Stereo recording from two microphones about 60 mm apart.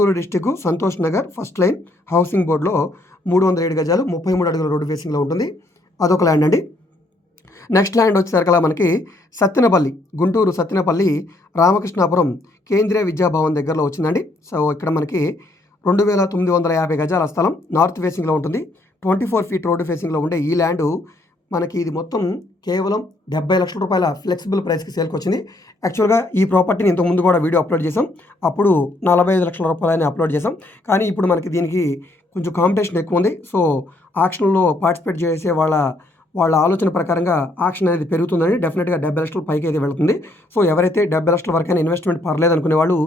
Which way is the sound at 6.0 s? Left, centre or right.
Left.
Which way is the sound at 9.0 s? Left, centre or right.
Left.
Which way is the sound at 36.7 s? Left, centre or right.
Left.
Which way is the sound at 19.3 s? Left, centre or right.
Left.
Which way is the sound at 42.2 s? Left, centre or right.
Left.